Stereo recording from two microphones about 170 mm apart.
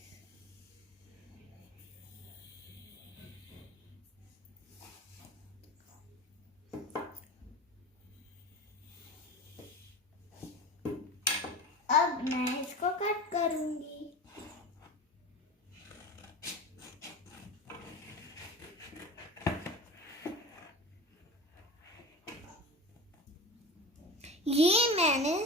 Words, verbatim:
अब मैं इसको कट करूंगी। ये मैंने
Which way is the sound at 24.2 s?
40° right (ahead or behind).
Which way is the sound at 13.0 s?
40° left (ahead or behind).